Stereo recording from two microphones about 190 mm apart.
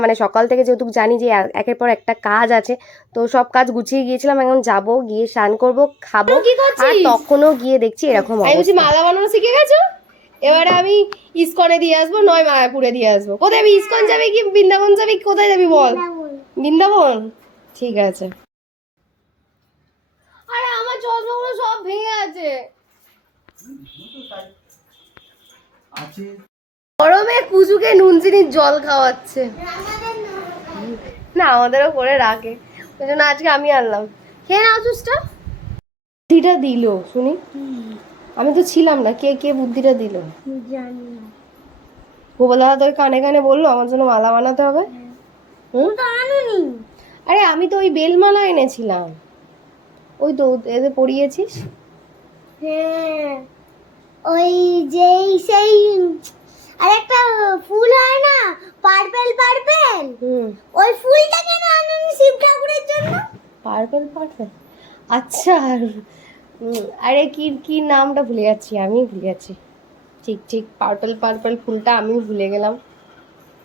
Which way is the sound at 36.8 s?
40° right (ahead or behind).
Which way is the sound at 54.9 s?
15° right (ahead or behind).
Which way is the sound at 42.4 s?
40° right (ahead or behind).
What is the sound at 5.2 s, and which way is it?
Speech, 10° right (ahead or behind).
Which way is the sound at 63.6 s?
40° right (ahead or behind).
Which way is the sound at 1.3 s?
10° right (ahead or behind).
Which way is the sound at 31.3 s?
10° right (ahead or behind).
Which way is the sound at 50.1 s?
45° right (ahead or behind).